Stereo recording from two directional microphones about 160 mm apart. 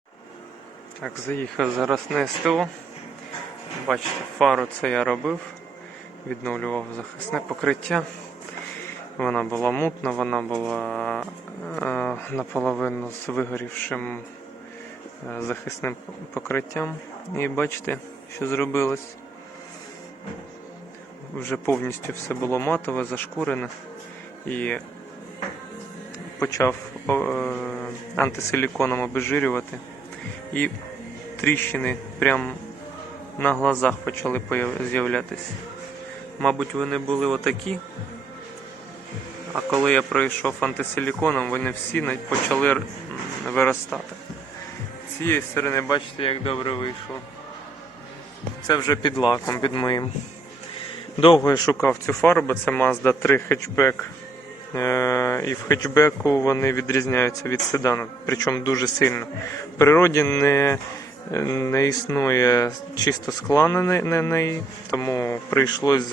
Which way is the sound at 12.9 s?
15° left (ahead or behind).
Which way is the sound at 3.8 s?
Centre (ahead or behind).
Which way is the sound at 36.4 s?
5° left (ahead or behind).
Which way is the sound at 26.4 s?
20° left (ahead or behind).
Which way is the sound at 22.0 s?
15° left (ahead or behind).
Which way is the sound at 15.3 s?
15° left (ahead or behind).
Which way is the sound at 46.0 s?
35° left (ahead or behind).